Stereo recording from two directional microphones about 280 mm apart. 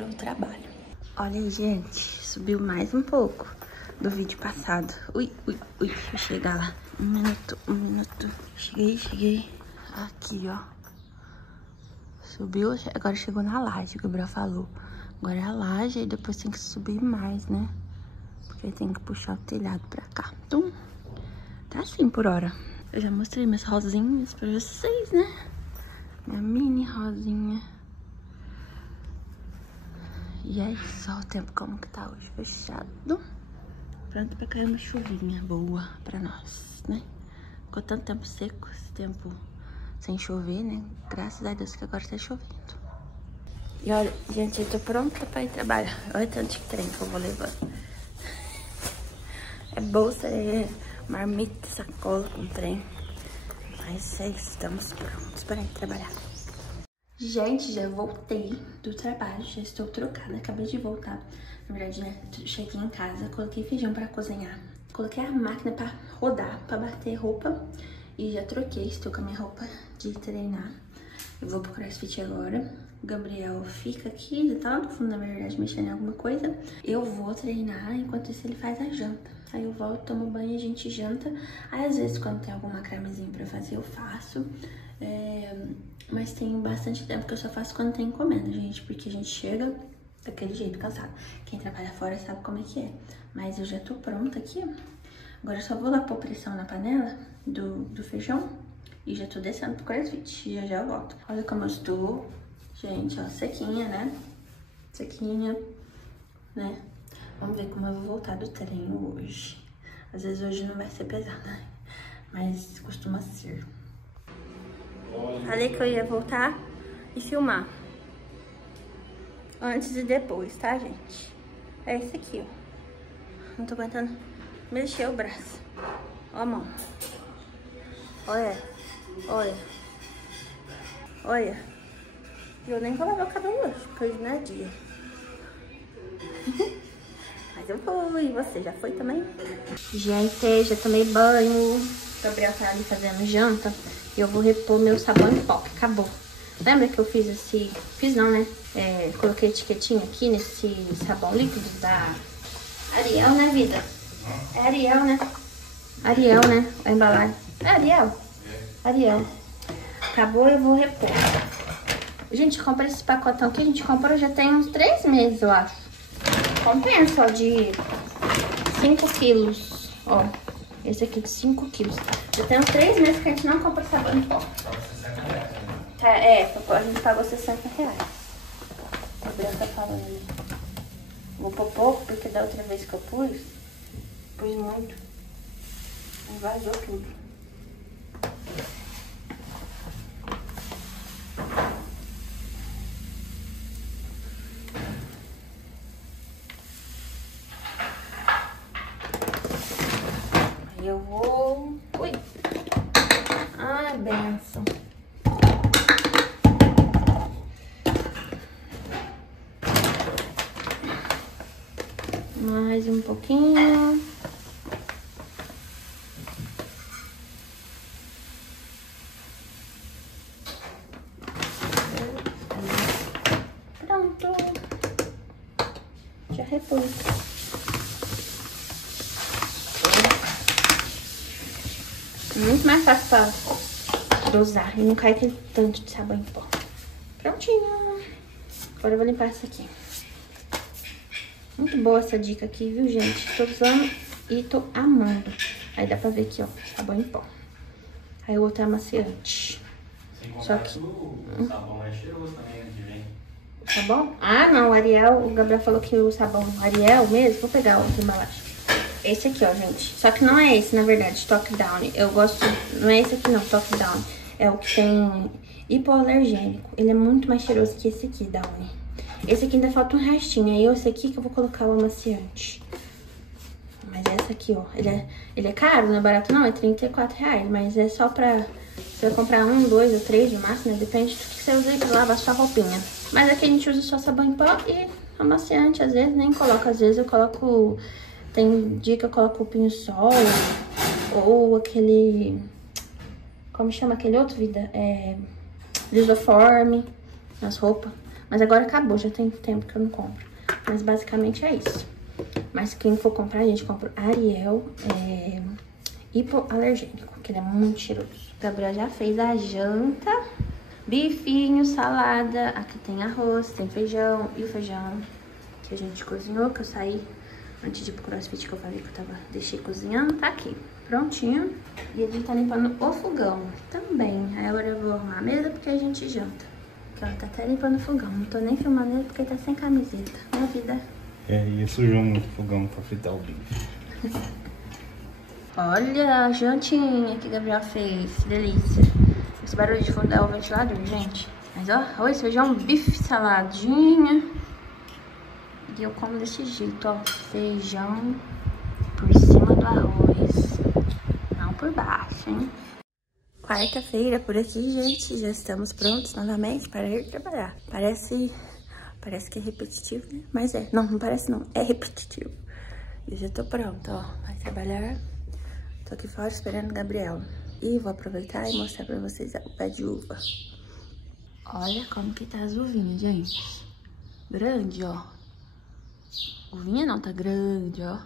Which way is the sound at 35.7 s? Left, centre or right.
Centre.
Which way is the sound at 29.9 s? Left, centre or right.
Centre.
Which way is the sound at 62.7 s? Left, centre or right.
Centre.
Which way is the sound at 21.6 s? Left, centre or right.
Centre.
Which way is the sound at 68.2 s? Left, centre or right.
Centre.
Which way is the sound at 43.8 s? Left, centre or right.
Centre.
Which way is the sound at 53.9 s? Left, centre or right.
Centre.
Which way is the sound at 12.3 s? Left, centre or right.
Centre.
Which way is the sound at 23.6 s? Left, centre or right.
Centre.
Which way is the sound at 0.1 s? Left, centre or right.
Centre.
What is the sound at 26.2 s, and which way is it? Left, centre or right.
A woman's voice, centre.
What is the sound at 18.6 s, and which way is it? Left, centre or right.
Speech, centre.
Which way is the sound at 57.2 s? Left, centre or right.
Centre.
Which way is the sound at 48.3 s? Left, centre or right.
Centre.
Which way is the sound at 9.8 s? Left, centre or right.
Centre.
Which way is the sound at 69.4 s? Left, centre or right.
Centre.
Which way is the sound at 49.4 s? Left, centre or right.
Centre.